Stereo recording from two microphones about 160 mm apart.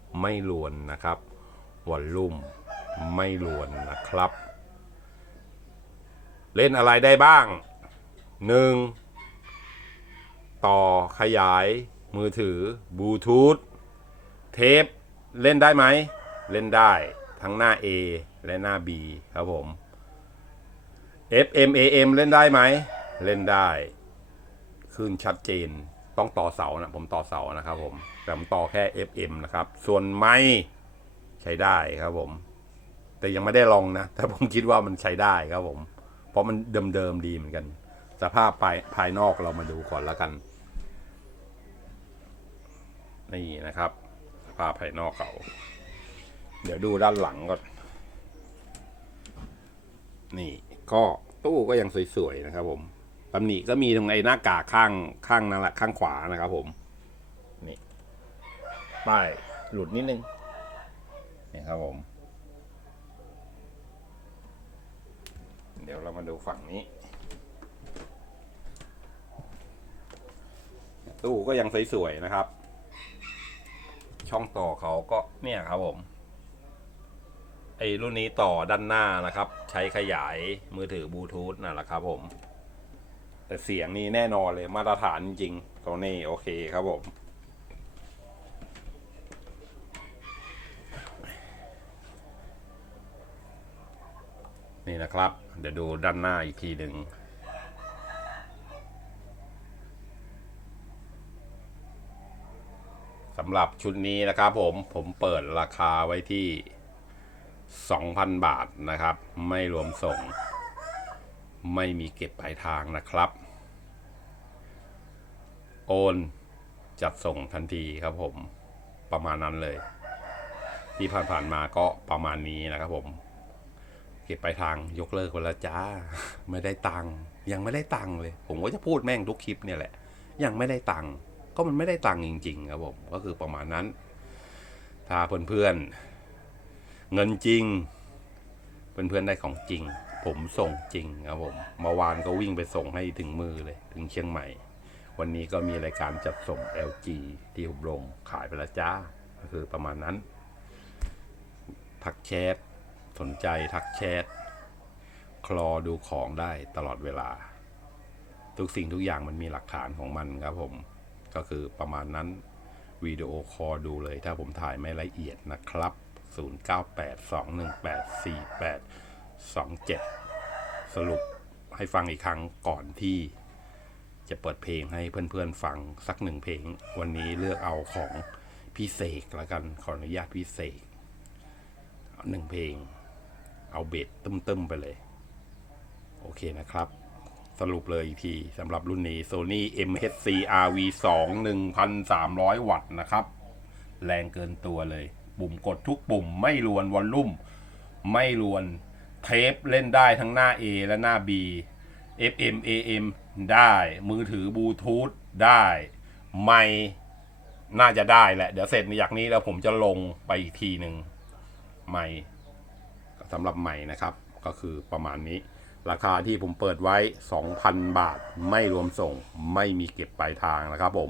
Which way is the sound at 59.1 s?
30° right (ahead or behind).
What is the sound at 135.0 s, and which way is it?
Chicken, centre (ahead or behind).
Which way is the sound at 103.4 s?
5° right (ahead or behind).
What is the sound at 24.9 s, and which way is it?
Speech, 15° right (ahead or behind).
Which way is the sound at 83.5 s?
15° right (ahead or behind).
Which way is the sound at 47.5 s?
5° right (ahead or behind).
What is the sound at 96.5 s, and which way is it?
Speech, centre (ahead or behind).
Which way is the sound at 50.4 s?
10° right (ahead or behind).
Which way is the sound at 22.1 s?
15° right (ahead or behind).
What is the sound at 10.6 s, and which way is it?
Speech, 15° right (ahead or behind).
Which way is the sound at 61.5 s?
25° right (ahead or behind).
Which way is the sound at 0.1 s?
15° right (ahead or behind).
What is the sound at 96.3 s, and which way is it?
Speech, 20° left (ahead or behind).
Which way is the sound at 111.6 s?
Centre (ahead or behind).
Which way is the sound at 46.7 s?
20° right (ahead or behind).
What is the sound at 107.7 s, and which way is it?
Speech, centre (ahead or behind).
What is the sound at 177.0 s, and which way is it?
Speech, centre (ahead or behind).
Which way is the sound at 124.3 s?
Centre (ahead or behind).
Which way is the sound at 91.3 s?
15° right (ahead or behind).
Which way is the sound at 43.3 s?
15° right (ahead or behind).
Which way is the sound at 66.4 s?
20° right (ahead or behind).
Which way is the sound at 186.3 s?
Centre (ahead or behind).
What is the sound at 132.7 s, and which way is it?
Chicken, centre (ahead or behind).